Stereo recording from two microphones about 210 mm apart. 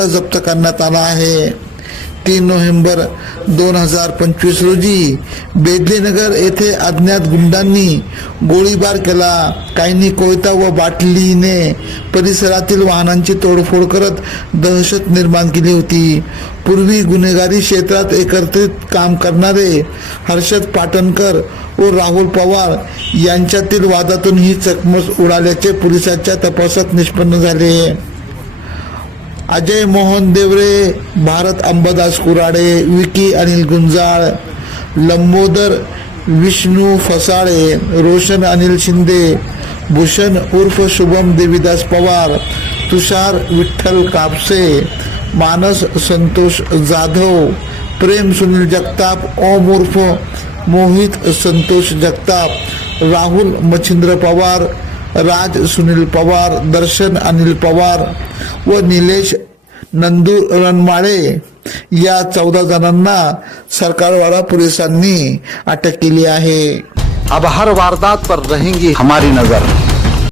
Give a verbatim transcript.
जप्त करण्यात आला आहे। तीन नोव्हेंबर दोन हजार पंचवीस रोजी बेदलेनगर येथे अज्ञात गुंडांनी गोळीबार केला। काहींनी कोयता व बाटलीने परिसरातील वाहनांची तोडफोड करत दहशत निर्माण केली होती। पूर्वी गुन्हेगारी क्षेत्रात एकत्रित काम करणारे हर्षद पाटणकर व राहुल पवार यांच्यातील वादातून ही चकमक उडाल्याचे पोलिसांच्या तपासात निष्पन्न झाले। अजय मोहन देवरे, भारत अंबादास कुराडे, विकी अनिल गुंजाळ, लंबोदर विष्णू फसाळे, रोशन अनिल शिंदे, भूषण उर्फ शुभम देवीदास पवार, तुषार विठ्ठल कापसे, मानस संतोष जाधव, प्रेम सुनील जगताप, ओम उर्फ मोहित संतोष जगताप, राहुल मच्छिंद्र पवार, राज सुनील पवार, दर्शन अनिल पवार व निलेश नंदू रणमाळे या चौदा जणांना सरकारवाला पोलिसांनी अटक केली आहे। अब हर वारदात पर रहेंगी हमारी नजर।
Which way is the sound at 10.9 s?
35° right (ahead or behind).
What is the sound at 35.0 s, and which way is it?
A man's voice, 40° right (ahead or behind).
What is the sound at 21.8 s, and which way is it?
A man's voice, 60° right (ahead or behind).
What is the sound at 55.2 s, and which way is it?
A man's voice, 65° right (ahead or behind).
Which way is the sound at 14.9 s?
40° right (ahead or behind).